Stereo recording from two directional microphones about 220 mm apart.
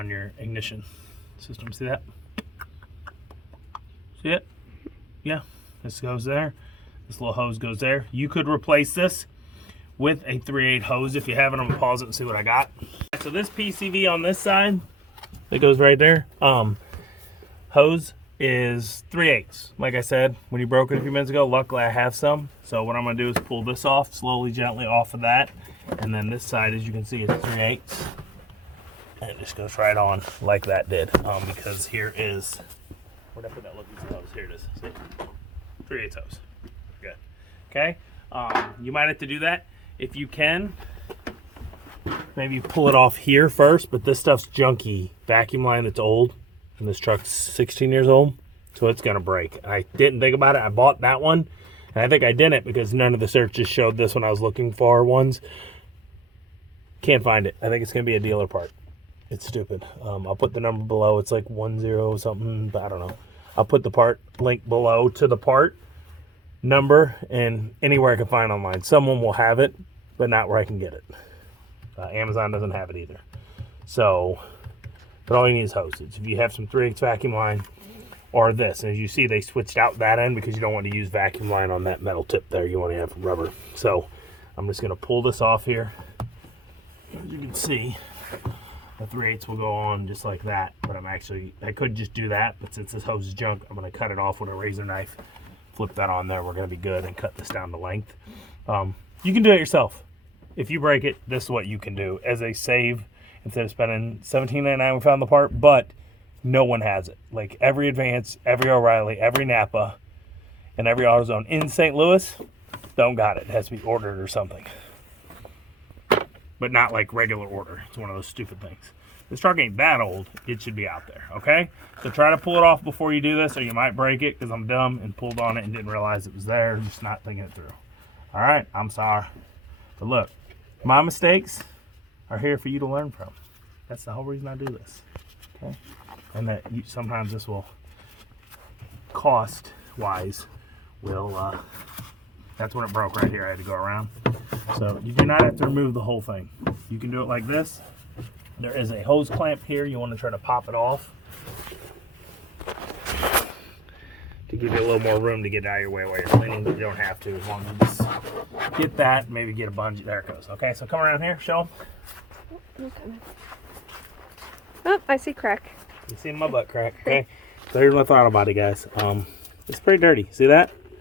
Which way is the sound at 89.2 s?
25° right (ahead or behind).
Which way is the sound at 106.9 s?
10° right (ahead or behind).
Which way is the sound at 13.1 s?
Centre (ahead or behind).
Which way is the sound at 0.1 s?
Centre (ahead or behind).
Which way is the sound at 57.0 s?
30° right (ahead or behind).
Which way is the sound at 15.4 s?
25° right (ahead or behind).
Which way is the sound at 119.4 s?
5° right (ahead or behind).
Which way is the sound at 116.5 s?
5° right (ahead or behind).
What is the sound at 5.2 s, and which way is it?
Speech, 5° right (ahead or behind).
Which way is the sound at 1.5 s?
5° right (ahead or behind).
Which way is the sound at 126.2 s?
20° right (ahead or behind).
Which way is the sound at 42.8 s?
30° right (ahead or behind).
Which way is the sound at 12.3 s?
25° right (ahead or behind).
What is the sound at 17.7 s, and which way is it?
Speech, 5° right (ahead or behind).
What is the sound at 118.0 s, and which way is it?
Speech, centre (ahead or behind).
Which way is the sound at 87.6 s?
25° right (ahead or behind).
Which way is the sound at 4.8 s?
Centre (ahead or behind).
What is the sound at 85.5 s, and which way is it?
Speech, 20° right (ahead or behind).